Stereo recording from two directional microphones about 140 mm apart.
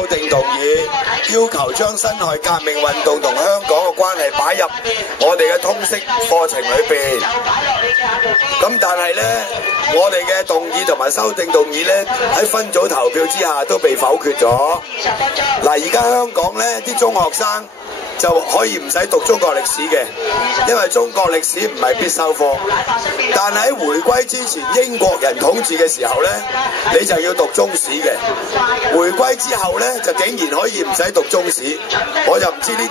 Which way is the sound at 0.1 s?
25° left (ahead or behind).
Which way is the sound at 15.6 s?
20° left (ahead or behind).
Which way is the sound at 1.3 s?
35° left (ahead or behind).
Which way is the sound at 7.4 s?
35° left (ahead or behind).